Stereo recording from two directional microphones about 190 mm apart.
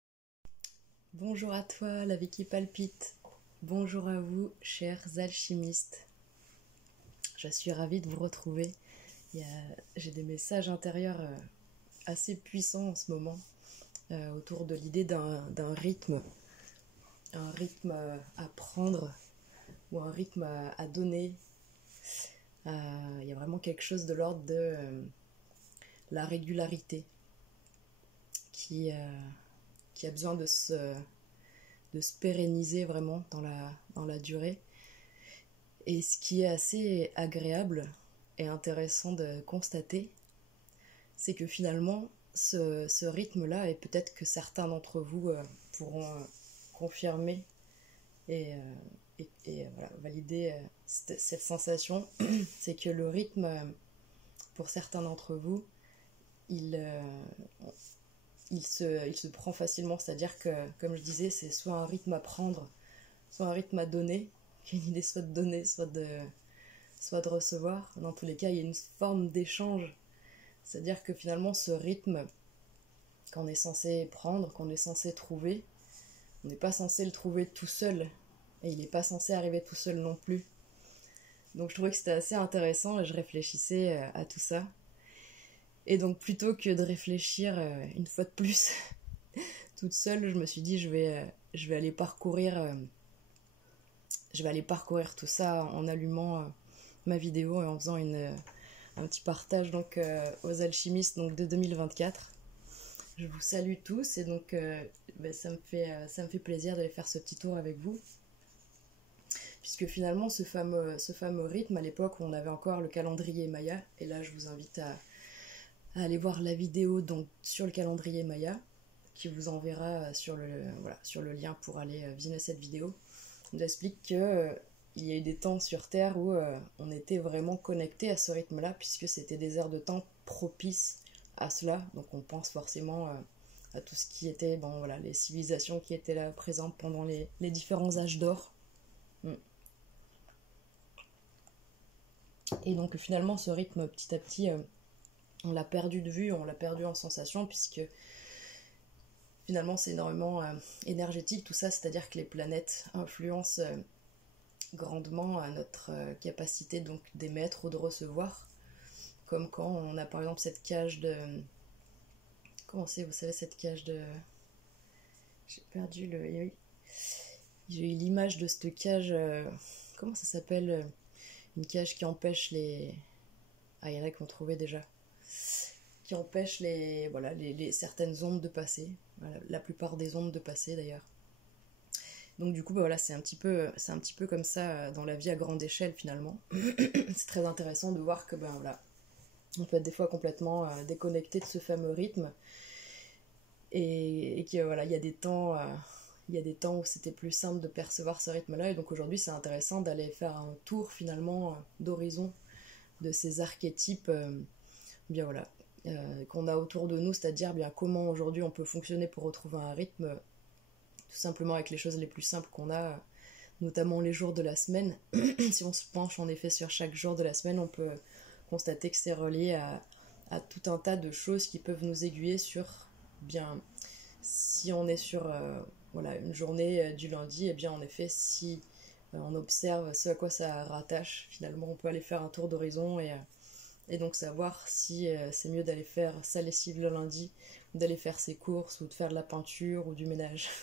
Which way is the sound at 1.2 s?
40° right (ahead or behind).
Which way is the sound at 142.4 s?
30° right (ahead or behind).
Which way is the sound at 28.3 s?
40° right (ahead or behind).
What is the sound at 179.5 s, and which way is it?
Speech, 40° right (ahead or behind).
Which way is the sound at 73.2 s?
40° right (ahead or behind).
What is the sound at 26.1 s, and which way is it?
Speech, 45° right (ahead or behind).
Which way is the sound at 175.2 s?
45° right (ahead or behind).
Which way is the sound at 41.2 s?
40° right (ahead or behind).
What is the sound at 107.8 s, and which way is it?
Speech, 55° right (ahead or behind).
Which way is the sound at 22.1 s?
40° right (ahead or behind).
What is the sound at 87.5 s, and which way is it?
Speech, 40° right (ahead or behind).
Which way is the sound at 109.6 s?
45° right (ahead or behind).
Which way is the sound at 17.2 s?
40° right (ahead or behind).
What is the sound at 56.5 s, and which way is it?
Speech, 40° right (ahead or behind).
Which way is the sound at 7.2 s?
45° right (ahead or behind).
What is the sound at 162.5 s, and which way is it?
Speech, 45° right (ahead or behind).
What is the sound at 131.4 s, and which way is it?
Speech, 35° right (ahead or behind).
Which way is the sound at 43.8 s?
40° right (ahead or behind).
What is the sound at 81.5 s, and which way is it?
Speech, 40° right (ahead or behind).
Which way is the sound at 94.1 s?
40° right (ahead or behind).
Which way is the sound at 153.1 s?
40° right (ahead or behind).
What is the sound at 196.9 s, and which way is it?
Speech, 40° right (ahead or behind).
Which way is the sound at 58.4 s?
40° right (ahead or behind).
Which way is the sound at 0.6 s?
40° right (ahead or behind).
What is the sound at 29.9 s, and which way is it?
Speech, 40° right (ahead or behind).